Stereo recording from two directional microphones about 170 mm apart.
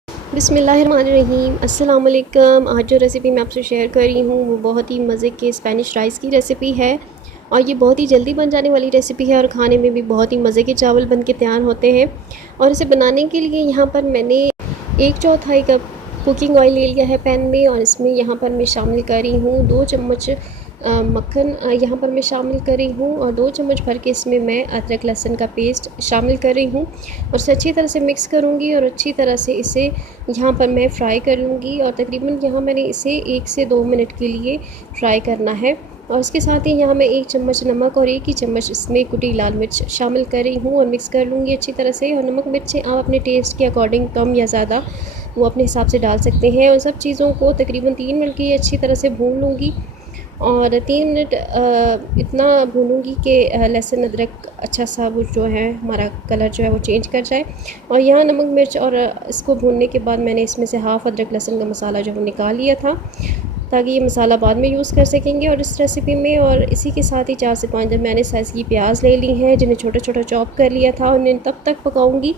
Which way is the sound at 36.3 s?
45° right (ahead or behind).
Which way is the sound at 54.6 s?
45° right (ahead or behind).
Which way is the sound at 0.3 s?
45° right (ahead or behind).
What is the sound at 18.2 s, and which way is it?
A woman's voice, 45° right (ahead or behind).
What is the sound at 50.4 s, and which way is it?
A woman's voice, 50° right (ahead or behind).